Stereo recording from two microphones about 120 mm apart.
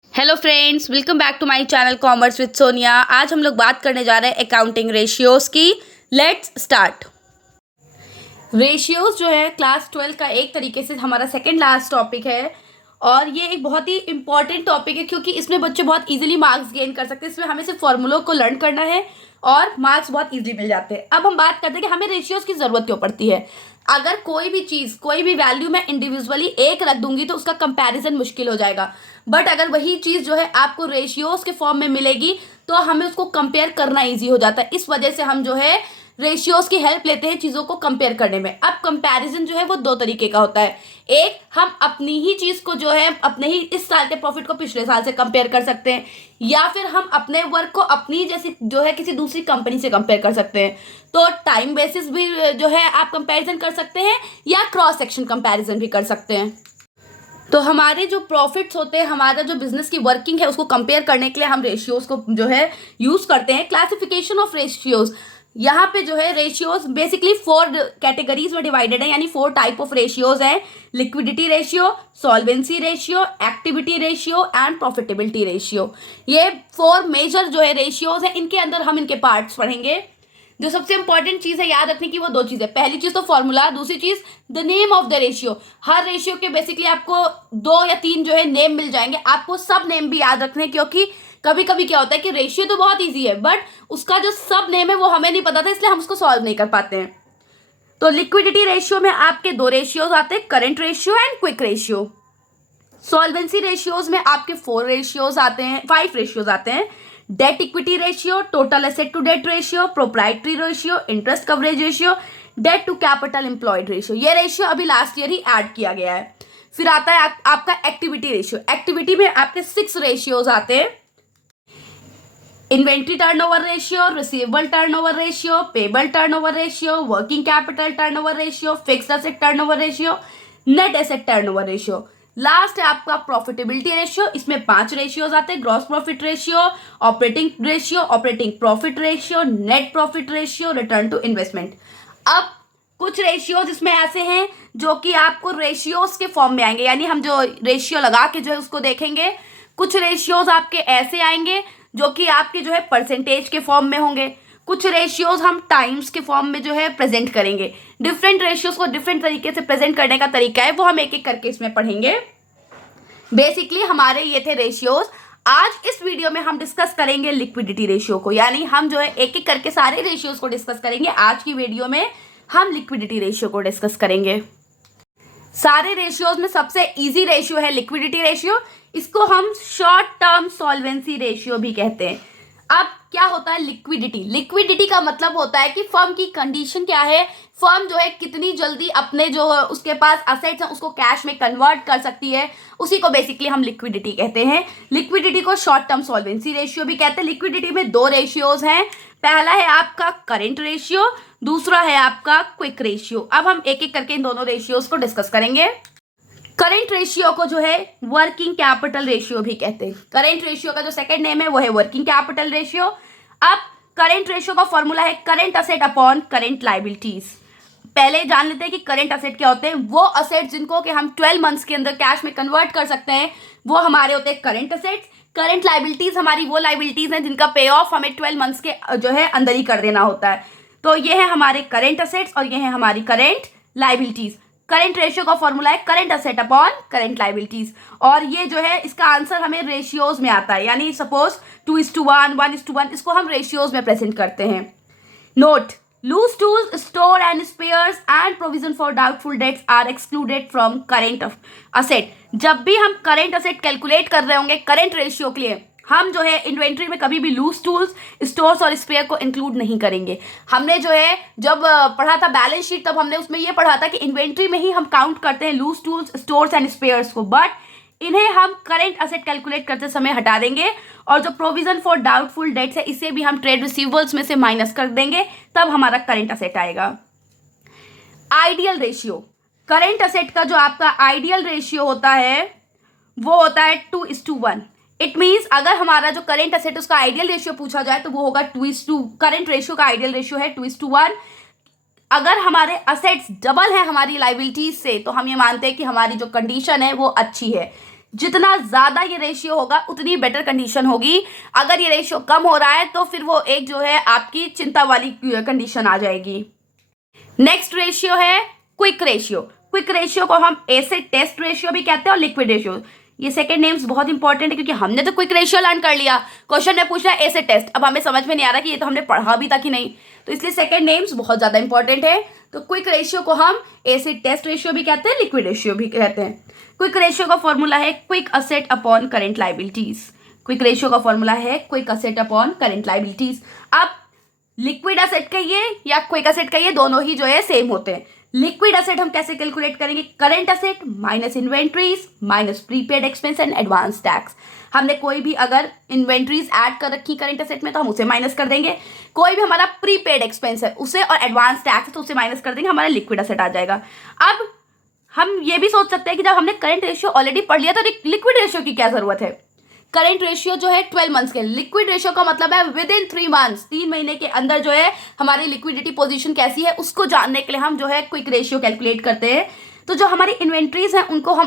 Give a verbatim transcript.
Hello friends, welcome back to my channel commerce with Sonia. आज हम लोग बात करने जा रहे हैं अकाउंटिंग रेशियोज़ की। Let's start. रेशियोज़ जो है क्लास ट्वेल्व का एक तरीके से हमारा सेकंड लास्ट टॉपिक है और ये एक बहुत ही इंपॉर्टेंट टॉपिक है क्योंकि इसमें बच्चे बहुत इजीली मार्क्स गेन कर सकते हैं। इसमें हमें सिर्फ फॉर्मूलों को लर्न करना है और मार्क्स बहुत इजीली मिल जाते हैं। अब हम बात करते हैं कि हमें रेशियोज़ की ज़रूरत क्यों पड़ती है। अगर कोई भी चीज़ कोई भी वैल्यू मैं इंडिविजुअली एक रख दूंगी तो उसका कंपैरिजन मुश्किल हो जाएगा, बट अगर वही चीज़ जो है आपको रेशियोज़ के फॉर्म में मिलेगी तो हमें उसको कंपेयर करना ईजी हो जाता है। इस वजह से हम जो है रेशियोज़ की हेल्प लेते हैं चीज़ों को कंपेयर करने में। अब कंपैरिजन जो है वो दो तरीके का होता है। एक, हम अपनी ही चीज़ को जो है अपने ही इस साल के प्रॉफिट को पिछले साल से कंपेयर कर सकते हैं, या फिर हम अपने वर्क को अपनी जैसी जो है किसी दूसरी कंपनी से कंपेयर कर सकते हैं। तो टाइम बेसिस भी जो है आप कंपैरिजन कर सकते हैं या क्रॉस सेक्शन कंपैरिजन भी कर सकते हैं। तो हमारे जो प्रॉफिट्स होते हैं, हमारा जो बिजनेस की वर्किंग है उसको कंपेयर करने के लिए हम रेशियोज़ को जो है यूज़ करते हैं। क्लासिफिकेशन ऑफ रेशियोज़, यहाँ पे जो है रेशियोज़ बेसिकली फोर कैटेगरीज में डिवाइडेड है, यानी फोर टाइप ऑफ रेशियोज़ हैं। Liquidity ratio, solvency ratio, activity ratio and profitability ratio. ये फोर मेजर जो है रेशियोज़ हैं। इनके अंदर हम इनके पार्ट्स पढ़ेंगे। जो सबसे इंपॉर्टेंट चीज़ है याद रखने की वो दो चीज़ें। पहली चीज़ तो फॉर्मूला, दूसरी चीज़ the name of the ratio. Her ratio के बेसिकली आपको दो या तीन जो है नेम मिल जाएंगे। आपको सब नेम भी याद रखने, क्योंकि कभी कभी क्या होता है कि रेशियो तो बहुत ईजी है बट उसका जो सब नेम है वो हमें नहीं पता था, इसलिए हम उसको सॉल्व नहीं कर पाते हैं। तो लिक्विडिटी रेशियो में आपके दो रेशियोज आते हैं, current ratio and quick ratio. Solvency ratios में आपके फोर रेशियोज आते हैं, फाइव रेशियोज आते हैं। Debt equity ratio, total asset to debt ratio, proprietary ratio, interest coverage ratio, date to capital employed ratio. ये रेशियो अभी लास्ट ईयर ही add किया गया है। फिर आता है आ, आपका एक्टिविटी रेशियो। एक्टिविटी में आपके सिक्स रेशियोज आते हैं। Inventory turnover ratio, receivable turnover ratio, payable turnover ratio, working capital turnover ratio, fixed asset turnover ratio, net asset turnover ratio. Last है आपका प्रॉफिटेबिलिटी रेशियो। इसमें पांच रेशियोज आते हैं, gross profit ratio, operating ratio, operating profit ratio, net profit ratio, return to investment. अब कुछ ratios इसमें ऐसे हैं जो कि आपको रेशियोज के फॉर्म में आएंगे, यानी हम जो रेशियो लगा के जो है उसको देखेंगे। कुछ रेशियोज आपके ऐसे आएंगे जो कि आपके जो है परसेंटेज के फॉर्म में होंगे। कुछ रेशियोज हम टाइम्स के फॉर्म में जो है प्रेजेंट करेंगे। डिफरेंट रेशियोज को डिफरेंट तरीके से प्रेजेंट करने का तरीका है, वो हम एक एक करके इसमें पढ़ेंगे। बेसिकली हमारे ये थे रेशियोज। आज इस वीडियो में हम डिस्कस करेंगे लिक्विडिटी रेशियो को, यानी हम जो है एक एक करके सारे रेशियोज को डिस्कस करेंगे। आज की वीडियो में हम लिक्विडिटी रेशियो को डिस्कस करेंगे। सारे रेशियोज में सबसे ईजी रेशियो है लिक्विडिटी रेशियो। इसको हम शॉर्ट टर्म सॉल्वेंसी रेशियो भी कहते हैं। अब क्या होता है लिक्विडिटी? लिक्विडिटी का मतलब होता है कि फर्म की कंडीशन क्या है, फर्म जो है कितनी जल्दी अपने जो उसके पास असेट्स हैं उसको कैश में कन्वर्ट कर सकती है, उसी को बेसिकली हम लिक्विडिटी कहते हैं। लिक्विडिटी को शॉर्ट टर्म सॉल्वेंसी रेशियो भी कहते हैं। लिक्विडिटी में दो रेशियोज हैं, पहला है आपका करंट रेशियो, दूसरा है आपका क्विक रेशियो। अब हम एक एक करके इन दोनों रेशियोज को डिस्कस करेंगे। करंट रेशियो को जो है वर्किंग कैपिटल रेशियो भी कहते हैं। करंट रेशियो का जो सेकंड नेम है वो है वर्किंग कैपिटल रेशियो। अब करंट रेशियो का फॉर्मूला है current asset upon current liabilities. पहले जान लेते हैं कि करंट असेट क्या होते हैं। वो असेट जिनको कि हम ट्वेल्व मंथ्स के अंदर कैश में कन्वर्ट कर सकते हैं वो हमारे होते हैं करंट असेट्स। करंट लायबिलिटीज हमारी वो लायबिलिटीज हैं जिनका पे ऑफ हमें ट्वेल्व मंथ्स के जो है अंदर ही कर देना होता है। तो ये है हमारे करंट असेट्स और ये है हमारी करंट लायबिलिटीज। करंट रेशियो का फॉर्मूला है current asset upon current liabilities और ये जो है इसका आंसर हमें रेशियोज में आता है, यानी suppose two is to one, one is to one, इसको हम रेशियोज में प्रेजेंट करते हैं। Note, loose tools, store and spheres and provision for doubtful debts are excluded from current asset. जब भी हम करंट असेट कैलकुलेट कर रहे होंगे करंट रेशियो के लिए, हम जो है इन्वेंट्री में कभी भी लूज टूल्स, स्टोर्स और स्पेयर को इंक्लूड नहीं करेंगे। हमने जो है जब पढ़ा था बैलेंस शीट तब हमने उसमें ये पढ़ा था कि इन्वेंट्री में ही हम काउंट करते हैं loose tools, stores and spheres को, बट इन्हें हम करंट असेट कैलकुलेट करते समय हटा देंगे। और जो प्रोविजन फॉर डाउटफुल डेट्स है इसे भी हम ट्रेड रिसीवेबल्स में से माइनस कर देंगे, तब हमारा करंट असेट आएगा। आइडियल रेशियो, करंट असेट का जो आपका आइडियल रेशियो होता है वो होता है two is to one. It means अगर हमारा जो करंट असेट उसका आइडियल रेशियो पूछा जाए तो वो होगा two is to, current ratio का आइडियल रेशियो है टू इज टू वन। अगर हमारे असेट्स डबल है हमारी लायबिलिटीज से तो हम ये मानते हैं कि हमारी जो कंडीशन है वो अच्छी है। जितना ज़्यादा ये रेशियो होगा उतनी बेटर कंडीशन होगी। अगर ये रेशियो कम हो रहा है तो फिर वो एक जो है आपकी चिंता वाली कंडीशन आ जाएगी। नेक्स्ट रेशियो है क्विक रेशियो। क्विक रेशियो को हम एसिड टेस्ट रेशियो भी कहते हैं और लिक्विड रेशियो। ये सेकंड नेम्स बहुत इंपॉर्टेंट है क्योंकि हमने तो क्विक रेशियो लर्न कर लिया, क्वेश्चन में पूछ रहा है एसिड टेस्ट, अब हमें समझ में नहीं आ रहा कि ये तो हमने पढ़ा भी था कि नहीं, तो इसलिए सेकंड नेम्स बहुत ज़्यादा इंपॉर्टेंट है। तो क्विक रेशियो को हम एसिड टेस्ट रेशियो भी कहते हैं, लिक्विड रेशियो भी कहते हैं। क्विक रेशियो का फॉर्मूला है quick asset upon current liabilities. Quick ratio का फॉर्मूला है quick asset upon current liabilities. अब लिक्विड असेट कहिए या क्विक असेट कहिए, दोनों ही जो है सेम होते हैं। लिक्विड असेट हम कैसे कैलकुलेट करेंगे? Current asset minus inventories minus prepaid expense and advance tax. हमने कोई भी अगर इन्वेंट्रीज ऐड कर रखी करंट असेट में तो हम उसे माइनस कर देंगे। कोई भी हमारा प्रीपेड एक्सपेंस है उसे और एडवांस टैक्स है तो उसे माइनस कर देंगे, हमारा लिक्विड असेट आ जाएगा। अब हम ये भी सोच सकते हैं कि जब हमने करंट रेशियो ऑलरेडी पढ़ लिया तो लिक्विड रेशियो की क्या जरूरत है। करंट रेशियो जो है ट्वेल्व मंथ्स के, लिक्विड रेशियो का मतलब है विद इन थ्री मंथ्स, तीन महीने के अंदर जो है हमारी लिक्विडिटी पोजीशन कैसी है उसको जानने के लिए हम जो है क्विक रेशियो कैलकुलेट करते हैं। तो जो हमारी इन्वेंट्रीज हैं उनको हम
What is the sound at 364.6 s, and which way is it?
A woman's voice, 50° left (ahead or behind).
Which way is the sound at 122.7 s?
40° left (ahead or behind).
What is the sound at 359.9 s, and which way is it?
A woman's voice, 40° left (ahead or behind).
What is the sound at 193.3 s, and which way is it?
Speech, 10° left (ahead or behind).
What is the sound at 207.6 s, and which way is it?
Speech, 15° left (ahead or behind).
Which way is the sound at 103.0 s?
25° left (ahead or behind).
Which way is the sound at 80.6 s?
90° left.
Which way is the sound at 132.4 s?
25° left (ahead or behind).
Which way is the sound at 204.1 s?
15° left (ahead or behind).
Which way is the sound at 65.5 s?
30° left (ahead or behind).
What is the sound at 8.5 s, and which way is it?
A woman's voice, 40° left (ahead or behind).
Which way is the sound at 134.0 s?
45° left (ahead or behind).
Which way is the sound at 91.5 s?
40° left (ahead or behind).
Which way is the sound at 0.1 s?
Centre (ahead or behind).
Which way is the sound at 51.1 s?
45° left (ahead or behind).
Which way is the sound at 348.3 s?
30° left (ahead or behind).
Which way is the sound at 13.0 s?
50° left (ahead or behind).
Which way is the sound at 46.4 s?
45° left (ahead or behind).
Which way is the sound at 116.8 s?
25° left (ahead or behind).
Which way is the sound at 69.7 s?
40° left (ahead or behind).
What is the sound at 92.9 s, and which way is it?
A woman's voice, 50° left (ahead or behind).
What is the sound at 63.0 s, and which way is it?
A woman's voice, 50° left (ahead or behind).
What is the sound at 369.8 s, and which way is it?
A woman's voice, 25° left (ahead or behind).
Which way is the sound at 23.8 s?
35° left (ahead or behind).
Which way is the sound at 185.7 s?
30° left (ahead or behind).